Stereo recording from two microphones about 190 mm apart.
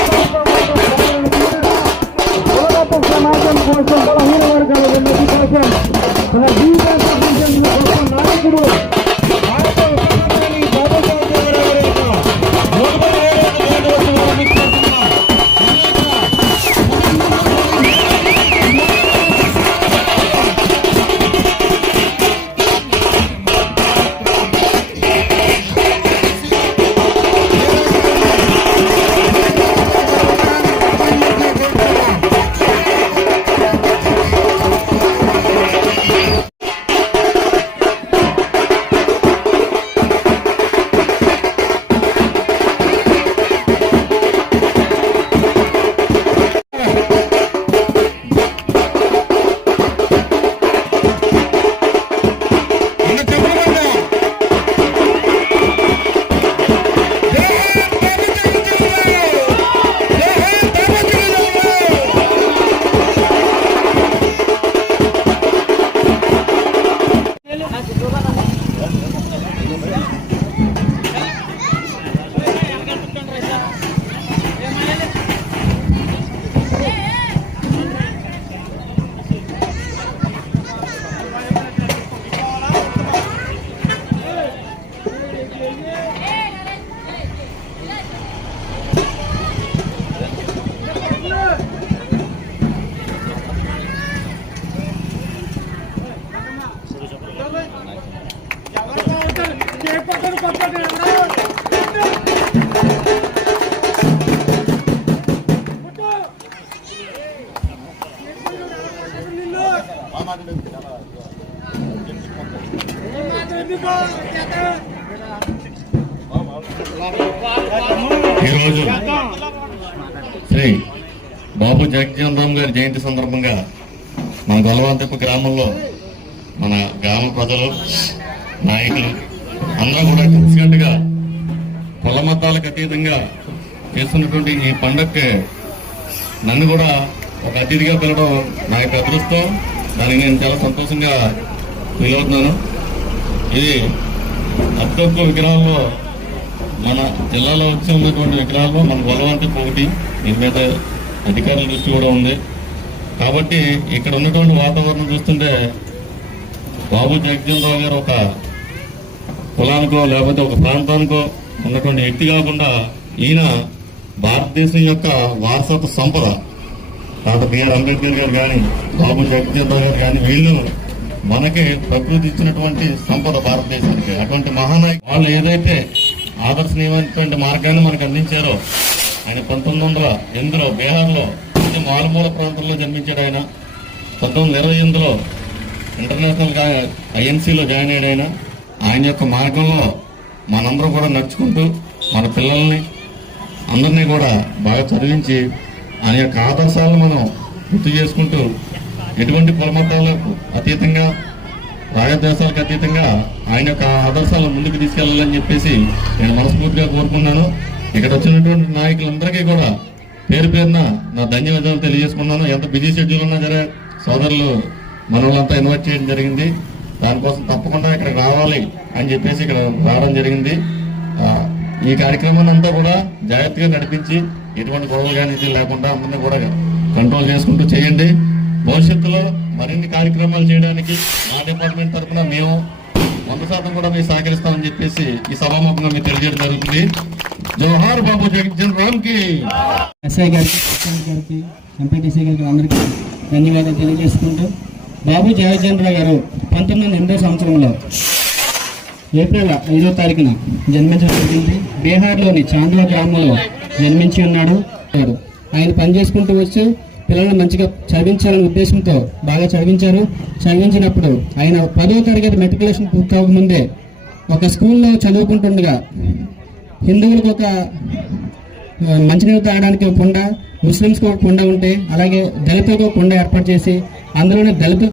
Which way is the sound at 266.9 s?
50° right (ahead or behind).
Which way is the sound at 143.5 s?
60° right (ahead or behind).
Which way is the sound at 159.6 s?
60° right (ahead or behind).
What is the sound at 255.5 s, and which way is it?
Speech, 55° right (ahead or behind).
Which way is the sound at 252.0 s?
50° right (ahead or behind).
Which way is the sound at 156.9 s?
60° right (ahead or behind).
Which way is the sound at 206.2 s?
60° right (ahead or behind).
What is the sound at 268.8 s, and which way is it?
Speech, 50° right (ahead or behind).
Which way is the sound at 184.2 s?
60° right (ahead or behind).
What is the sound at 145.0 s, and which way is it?
A man's voice, 60° right (ahead or behind).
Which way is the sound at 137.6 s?
65° right (ahead or behind).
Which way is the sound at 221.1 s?
55° right (ahead or behind).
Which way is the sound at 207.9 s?
60° right (ahead or behind).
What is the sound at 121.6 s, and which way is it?
A man's voice, 55° right (ahead or behind).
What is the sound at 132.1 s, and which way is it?
A man's voice, 65° right (ahead or behind).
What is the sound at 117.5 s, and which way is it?
Music, 35° right (ahead or behind).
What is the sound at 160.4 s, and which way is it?
A man's voice, 60° right (ahead or behind).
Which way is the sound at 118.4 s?
50° right (ahead or behind).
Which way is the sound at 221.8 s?
55° right (ahead or behind).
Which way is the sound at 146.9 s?
65° right (ahead or behind).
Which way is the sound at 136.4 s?
65° right (ahead or behind).